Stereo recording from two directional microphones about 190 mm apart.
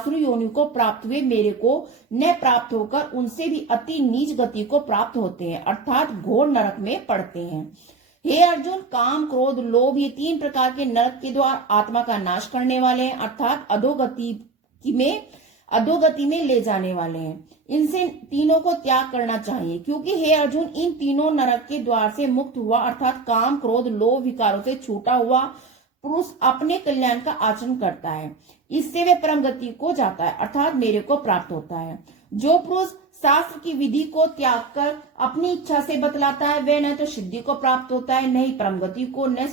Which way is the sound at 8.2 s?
35° left (ahead or behind).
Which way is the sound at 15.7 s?
35° left (ahead or behind).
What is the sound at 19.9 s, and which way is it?
A woman's voice, 35° left (ahead or behind).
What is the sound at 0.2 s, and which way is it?
Speech, 35° left (ahead or behind).